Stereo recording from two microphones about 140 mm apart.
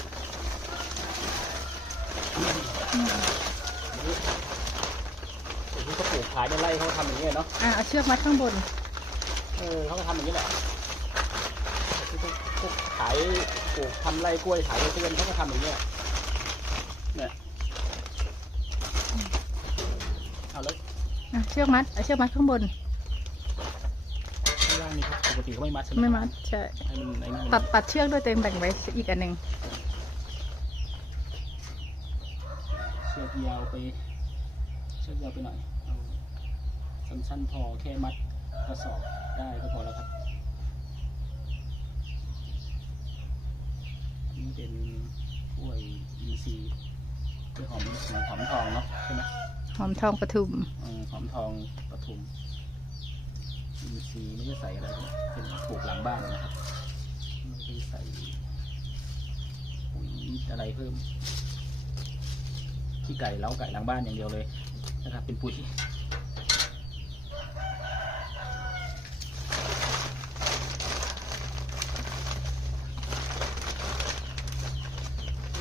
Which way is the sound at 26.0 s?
30° left (ahead or behind).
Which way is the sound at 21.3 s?
20° left (ahead or behind).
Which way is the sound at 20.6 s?
10° left (ahead or behind).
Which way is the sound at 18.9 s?
15° right (ahead or behind).